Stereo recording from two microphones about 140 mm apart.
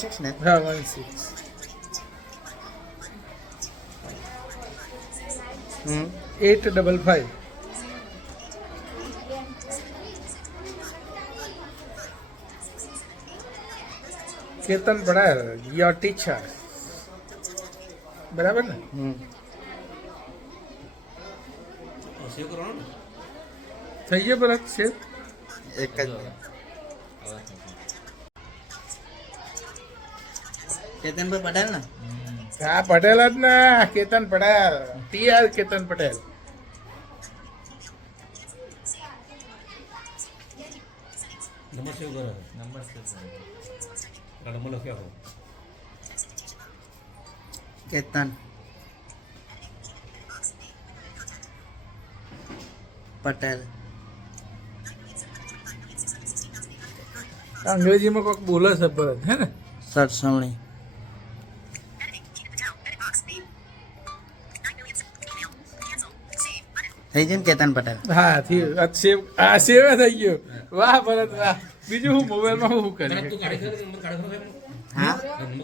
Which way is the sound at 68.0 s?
15° right (ahead or behind).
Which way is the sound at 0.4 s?
15° right (ahead or behind).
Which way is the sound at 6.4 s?
15° right (ahead or behind).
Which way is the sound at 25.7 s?
20° left (ahead or behind).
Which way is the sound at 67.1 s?
30° left (ahead or behind).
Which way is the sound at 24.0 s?
20° right (ahead or behind).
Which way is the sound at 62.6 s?
5° left (ahead or behind).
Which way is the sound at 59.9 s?
35° left (ahead or behind).